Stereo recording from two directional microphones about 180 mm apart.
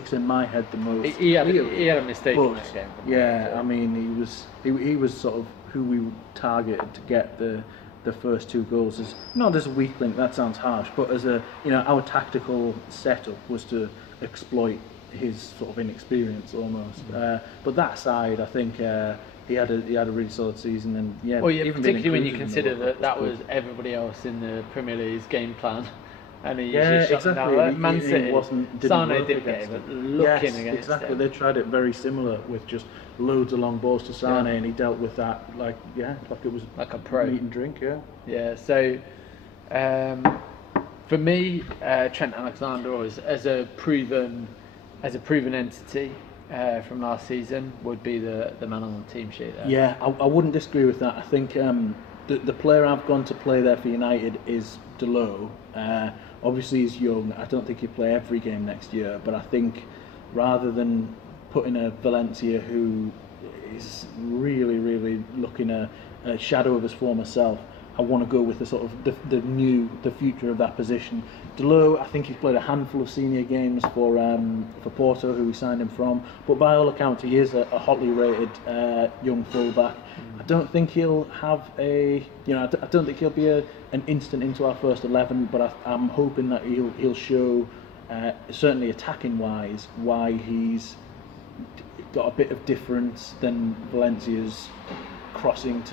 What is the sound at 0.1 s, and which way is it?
Speech, 30° left (ahead or behind).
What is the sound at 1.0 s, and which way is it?
Speech, 10° right (ahead or behind).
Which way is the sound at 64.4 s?
30° left (ahead or behind).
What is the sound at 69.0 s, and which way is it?
Speech, 30° left (ahead or behind).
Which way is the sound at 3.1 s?
30° left (ahead or behind).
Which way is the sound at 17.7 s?
30° left (ahead or behind).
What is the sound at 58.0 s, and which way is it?
Speech, 30° left (ahead or behind).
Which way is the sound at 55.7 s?
30° left (ahead or behind).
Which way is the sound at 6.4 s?
35° left (ahead or behind).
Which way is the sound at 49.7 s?
30° left (ahead or behind).